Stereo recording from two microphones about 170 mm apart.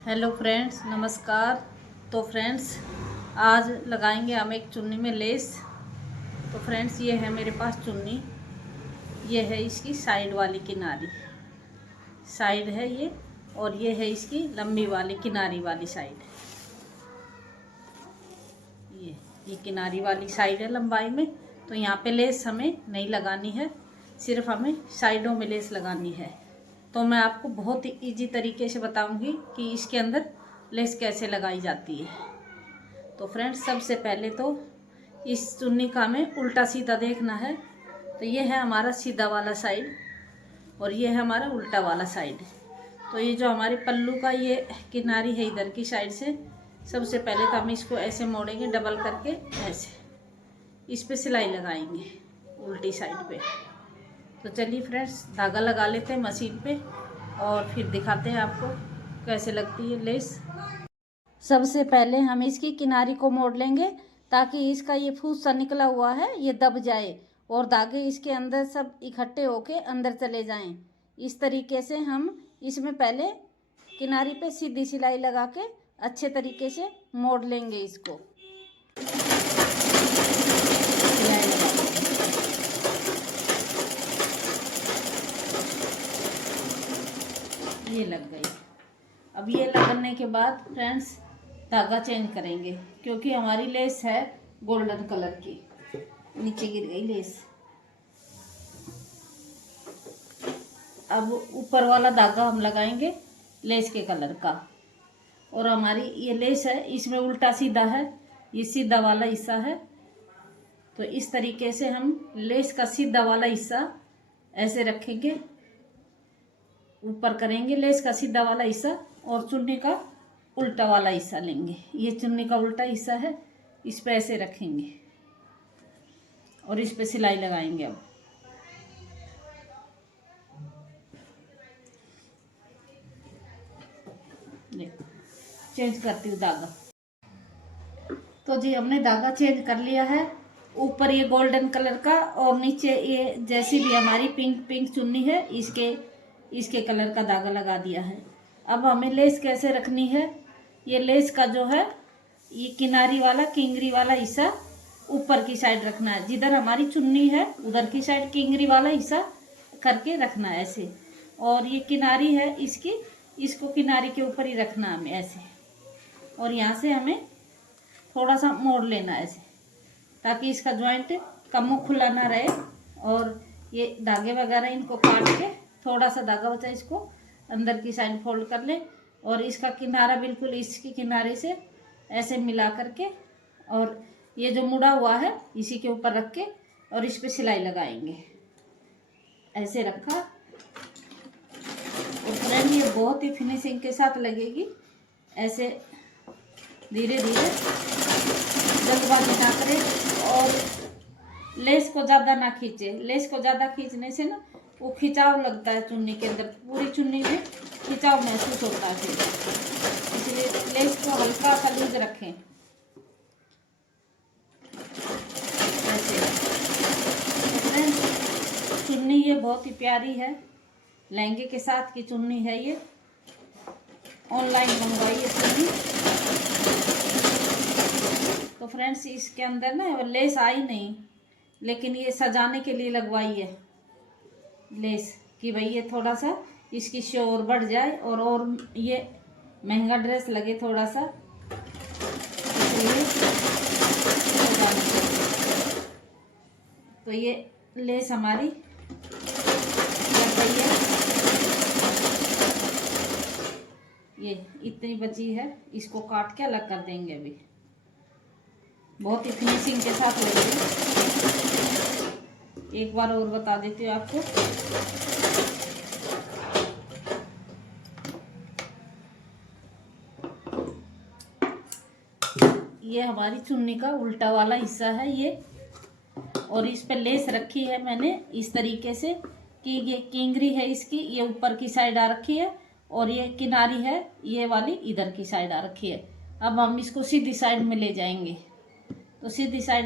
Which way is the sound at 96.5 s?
50° right (ahead or behind).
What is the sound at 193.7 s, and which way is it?
A woman's voice, 45° right (ahead or behind).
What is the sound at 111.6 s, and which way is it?
A woman's voice, 50° right (ahead or behind).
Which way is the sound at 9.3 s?
5° left (ahead or behind).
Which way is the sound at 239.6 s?
40° right (ahead or behind).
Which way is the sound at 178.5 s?
45° right (ahead or behind).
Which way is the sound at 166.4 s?
45° right (ahead or behind).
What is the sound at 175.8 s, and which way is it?
A woman's voice, 50° right (ahead or behind).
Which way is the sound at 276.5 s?
40° right (ahead or behind).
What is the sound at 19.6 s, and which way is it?
A woman's voice, 5° left (ahead or behind).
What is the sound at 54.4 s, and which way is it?
A woman's voice, 5° left (ahead or behind).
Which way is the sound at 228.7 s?
45° right (ahead or behind).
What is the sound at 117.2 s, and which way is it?
A woman's voice, 45° right (ahead or behind).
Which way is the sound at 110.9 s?
45° right (ahead or behind).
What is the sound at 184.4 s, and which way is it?
A woman's voice, 50° right (ahead or behind).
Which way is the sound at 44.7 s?
5° left (ahead or behind).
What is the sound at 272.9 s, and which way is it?
A woman's voice, 50° right (ahead or behind).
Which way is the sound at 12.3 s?
5° left (ahead or behind).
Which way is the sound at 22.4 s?
5° left (ahead or behind).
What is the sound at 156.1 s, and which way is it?
A woman's voice, 45° right (ahead or behind).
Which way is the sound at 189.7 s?
40° right (ahead or behind).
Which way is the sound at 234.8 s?
45° right (ahead or behind).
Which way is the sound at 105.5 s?
50° right (ahead or behind).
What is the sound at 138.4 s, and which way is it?
Speech, 45° right (ahead or behind).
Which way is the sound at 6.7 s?
5° left (ahead or behind).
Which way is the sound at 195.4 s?
45° right (ahead or behind).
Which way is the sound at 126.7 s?
40° right (ahead or behind).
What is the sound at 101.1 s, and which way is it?
A woman's voice, 50° right (ahead or behind).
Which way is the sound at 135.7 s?
45° right (ahead or behind).